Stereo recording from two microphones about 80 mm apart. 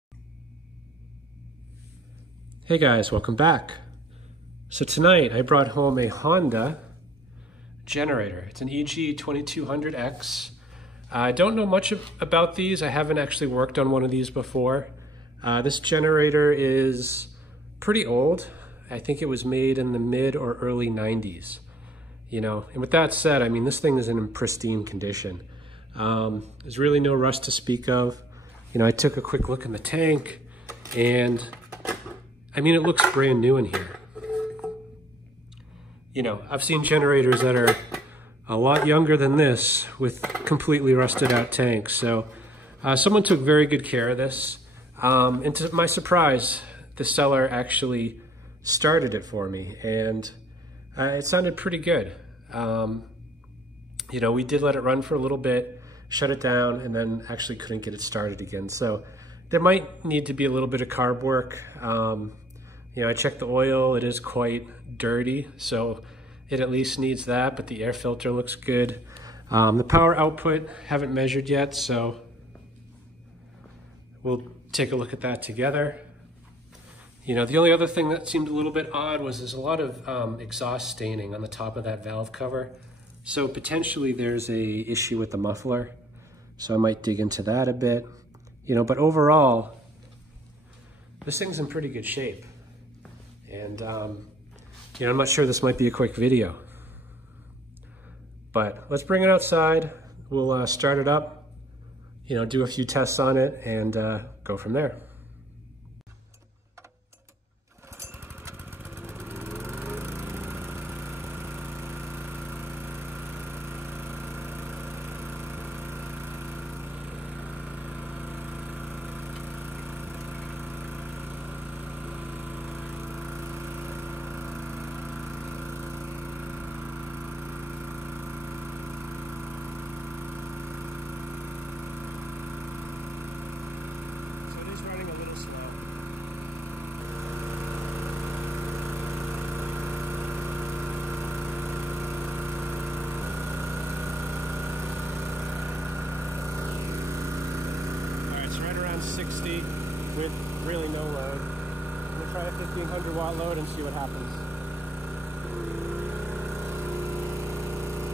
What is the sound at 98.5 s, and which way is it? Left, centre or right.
Speech, right.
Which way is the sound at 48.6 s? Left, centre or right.
Right.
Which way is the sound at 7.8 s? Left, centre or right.
Centre.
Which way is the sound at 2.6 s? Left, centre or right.
Right.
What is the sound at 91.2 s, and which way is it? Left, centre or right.
Speech, right.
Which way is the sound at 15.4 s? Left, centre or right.
Right.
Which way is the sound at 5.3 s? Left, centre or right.
Right.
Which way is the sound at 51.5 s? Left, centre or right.
Centre.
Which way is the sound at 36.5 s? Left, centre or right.
Centre.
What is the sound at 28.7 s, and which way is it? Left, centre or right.
Speech, right.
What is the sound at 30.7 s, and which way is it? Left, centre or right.
Typing, right.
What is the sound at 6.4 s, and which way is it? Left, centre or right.
Speech, right.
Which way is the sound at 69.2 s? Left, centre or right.
Right.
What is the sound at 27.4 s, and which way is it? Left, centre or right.
Speech, right.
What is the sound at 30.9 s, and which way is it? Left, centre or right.
Speech, centre.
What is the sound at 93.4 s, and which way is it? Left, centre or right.
Speech, right.